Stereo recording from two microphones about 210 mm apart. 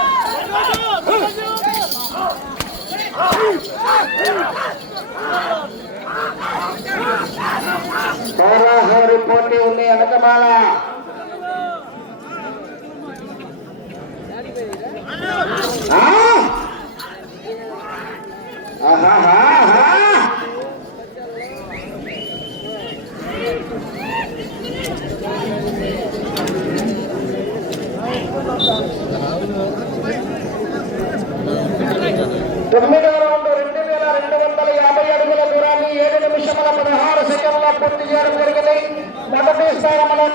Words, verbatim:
పోటీ ఉంది వెనకమాల తొమ్మిదవ రౌండ్ రెండు వేల రెండు వందల యాభై అడుగుల దూరాన్ని ఏడు నిమిషముల పదహారు సెకండ్ల పూర్తి చేయడం జరిగింది. మొదటి స్థానంలో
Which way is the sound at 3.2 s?
15° right (ahead or behind).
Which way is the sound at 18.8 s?
55° left (ahead or behind).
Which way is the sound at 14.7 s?
Centre (ahead or behind).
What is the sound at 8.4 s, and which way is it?
A man's voice, 50° left (ahead or behind).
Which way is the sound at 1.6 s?
45° right (ahead or behind).